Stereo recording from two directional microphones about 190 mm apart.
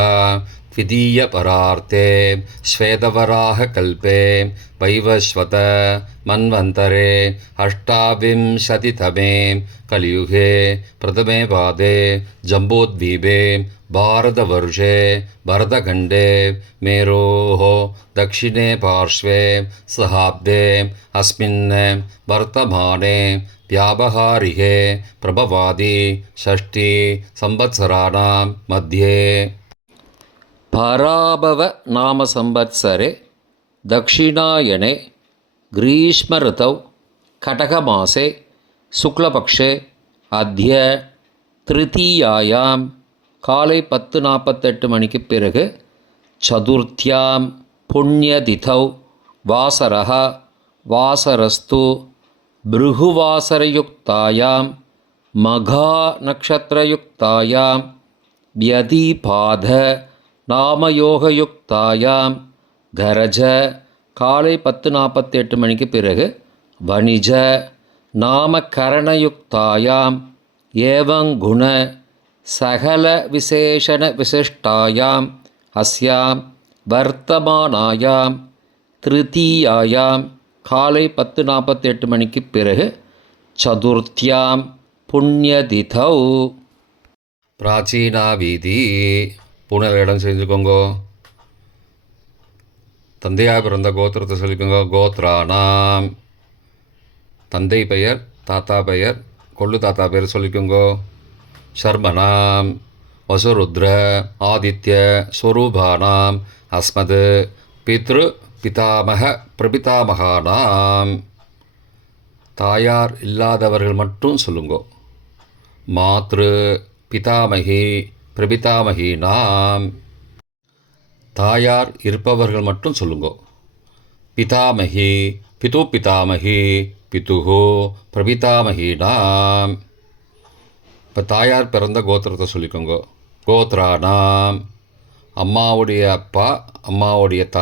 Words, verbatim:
द्वितीय परार्थे श्वेतवराह कल्पे वैवस्वत मन्वन्तरे अष्टाविंशतितमे कलियुगे प्रथमे पादे जम्बूद्वीपे भारतवर्षे भरतखण्डे मेरोः दक्षिणे पार्श्वे सहाब्दे अस्मिन् वर्तमाने व्यावहारिके प्रभवादि षष्ठी संवत्सराणां मध्ये पराभव नाम संवत्सरे दक्षिणायने ग्रीष्म ऋतौ कटकमासे शुक्लपक्षे अद्य तृतीयायां காலை பத்து நாற்பத்தெட்டு மணிக்கு பிறகு சதுர்த்தியாம் புண்ணியதிதௌ வாசரஹ வாசரஸ்து பிருகுவாசரயுக்தாயாம் மகா நக்ஷத்ரயுக்தாயாம் வ்யதிபாத நாமயோகயுக்தாயாம் கரஜ காலை பத்து நாற்பத்தி எட்டு மணிக்கு பிறகு வணிஜ நாமகரணயுக்தாயாம் ஏவங்குண சகல விசேஷண விசிஷ்டாயாம் அஸ்யாம் வர்த்தமானாயாம் திருத்தீயாயாம் காலை பத்து நாற்பத்தி எட்டு மணிக்கு பிறகு சதுர்த்தியாம் புண்ணியதிதௌ. பிராச்சீனா வீதி பூனல் இடம் செஞ்சுக்கோங்கோ. தந்தையாக பிறந்த கோத்திரத்தை சொல்லிக்கோங்க. கோத்ரானாம் தந்தை பெயர், தாத்தா பெயர், கொள்ளு தாத்தா பெயர் சொல்லிக்கோங்கோ. शर्मणां वसुरुद्र आदित्य स्वरूपाणां अस्मद् पितृ पितामह பிரபிதாமகானாம். தாயார் இல்லாதவர்கள் மட்டும் சொல்லுங்கோ. மாத்ரு பிதாமகி பிரபிதாமகீனாம். தாயார் இருப்பவர்கள் மட்டும் சொல்லுங்கோ. பிதாமகி பிது பிதாமகி பிதுஹு பிரபிதாமகீனாம். இப்போ தாயார் பிறந்த கோத்திரத்தை சொல்லிக்கோங்க. கோத்ரானாம் அம்மாவுடைய அப்பா, அம்மாவுடைய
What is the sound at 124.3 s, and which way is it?
Speech, 50° right (ahead or behind).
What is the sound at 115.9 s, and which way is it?
Speech, 50° right (ahead or behind).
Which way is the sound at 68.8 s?
30° right (ahead or behind).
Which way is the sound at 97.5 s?
50° right (ahead or behind).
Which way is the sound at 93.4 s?
50° right (ahead or behind).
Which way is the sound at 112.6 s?
50° right (ahead or behind).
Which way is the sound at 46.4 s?
30° right (ahead or behind).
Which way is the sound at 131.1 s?
50° right (ahead or behind).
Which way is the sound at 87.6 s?
50° right (ahead or behind).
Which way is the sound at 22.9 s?
45° right (ahead or behind).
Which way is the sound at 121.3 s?
50° right (ahead or behind).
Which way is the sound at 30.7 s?
30° right (ahead or behind).